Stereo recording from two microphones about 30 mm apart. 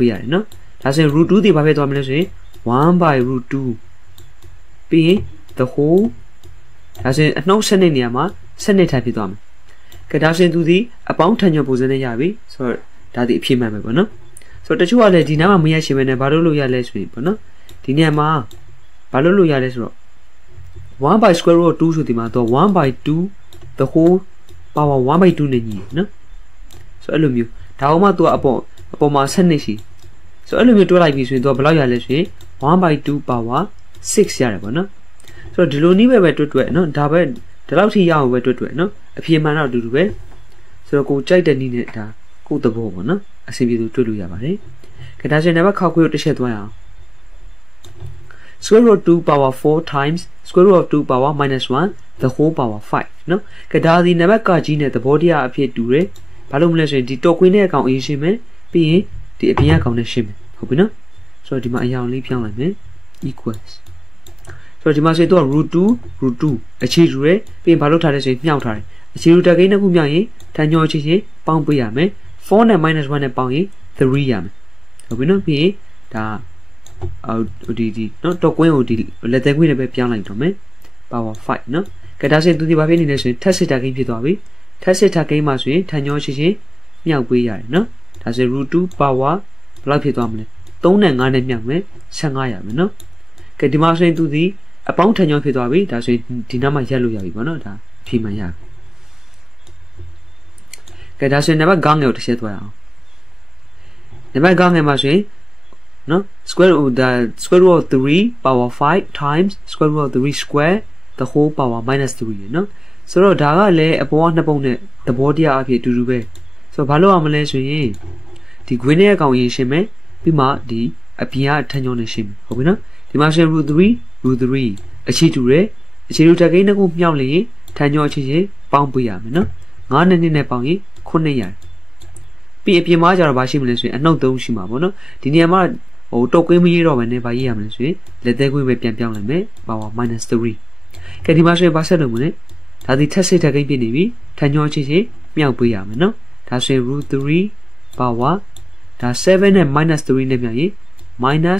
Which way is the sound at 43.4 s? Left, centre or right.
Centre.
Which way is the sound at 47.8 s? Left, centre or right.
Centre.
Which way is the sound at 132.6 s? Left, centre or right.
Right.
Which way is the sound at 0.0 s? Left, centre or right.
Centre.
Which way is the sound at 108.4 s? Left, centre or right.
Centre.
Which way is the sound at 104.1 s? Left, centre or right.
Right.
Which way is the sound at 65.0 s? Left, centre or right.
Centre.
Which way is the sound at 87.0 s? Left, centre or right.
Centre.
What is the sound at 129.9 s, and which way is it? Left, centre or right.
Speech, right.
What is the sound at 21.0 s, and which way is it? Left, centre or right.
Speech, centre.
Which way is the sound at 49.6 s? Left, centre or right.
Centre.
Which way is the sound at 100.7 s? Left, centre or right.
Centre.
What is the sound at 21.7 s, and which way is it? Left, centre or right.
Speech, centre.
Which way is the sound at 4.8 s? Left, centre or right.
Centre.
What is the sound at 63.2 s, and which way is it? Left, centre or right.
Computer keyboard, centre.